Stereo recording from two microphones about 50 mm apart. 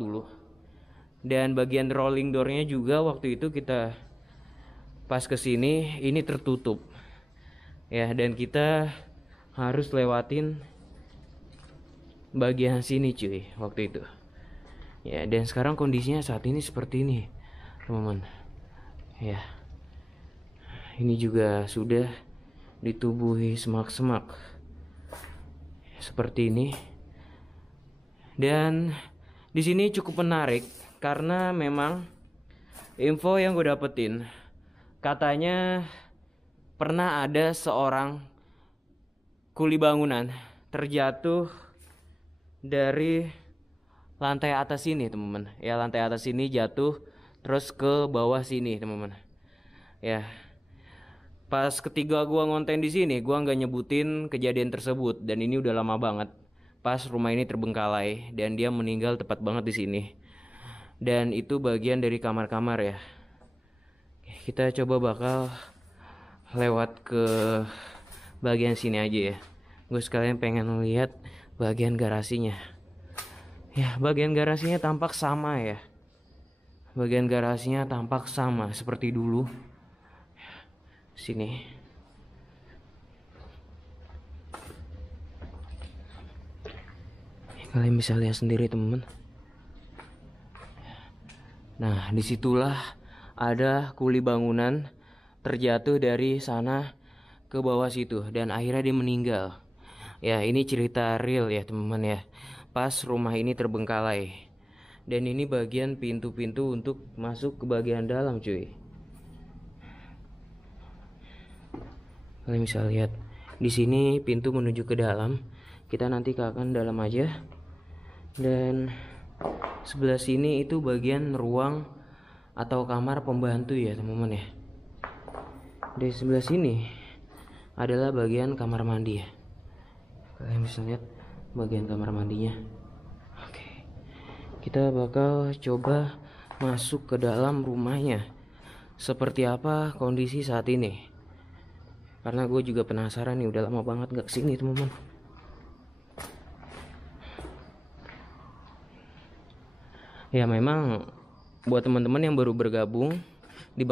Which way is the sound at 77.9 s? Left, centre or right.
Centre.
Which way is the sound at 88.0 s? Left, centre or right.
Centre.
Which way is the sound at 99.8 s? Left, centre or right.
Centre.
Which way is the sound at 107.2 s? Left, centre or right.
Centre.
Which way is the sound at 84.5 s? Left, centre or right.
Centre.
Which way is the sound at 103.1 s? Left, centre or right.
Centre.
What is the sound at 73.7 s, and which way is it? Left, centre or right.
Speech, centre.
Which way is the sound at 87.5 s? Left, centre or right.
Centre.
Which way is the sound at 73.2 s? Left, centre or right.
Centre.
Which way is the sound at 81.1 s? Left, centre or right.
Centre.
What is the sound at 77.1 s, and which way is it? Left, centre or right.
Speech, centre.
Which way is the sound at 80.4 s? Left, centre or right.
Centre.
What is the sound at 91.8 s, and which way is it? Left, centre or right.
Speech, centre.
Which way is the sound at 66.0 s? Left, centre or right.
Centre.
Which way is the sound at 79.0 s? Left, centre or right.
Right.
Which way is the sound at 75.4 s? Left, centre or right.
Centre.